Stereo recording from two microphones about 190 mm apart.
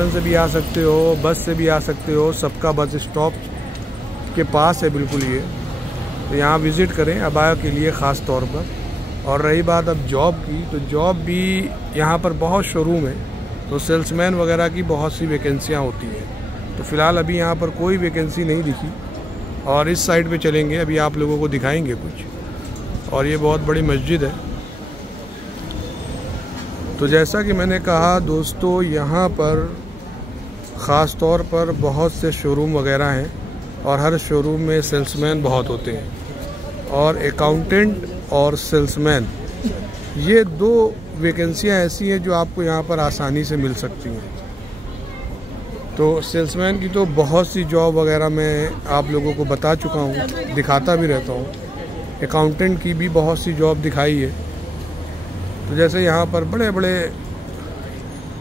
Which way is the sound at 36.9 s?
15° right (ahead or behind).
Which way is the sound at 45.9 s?
25° right (ahead or behind).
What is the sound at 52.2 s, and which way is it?
A man's voice, 15° right (ahead or behind).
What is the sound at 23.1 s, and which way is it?
Speech, 5° right (ahead or behind).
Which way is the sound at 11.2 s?
10° right (ahead or behind).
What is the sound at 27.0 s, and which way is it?
Speech, 15° right (ahead or behind).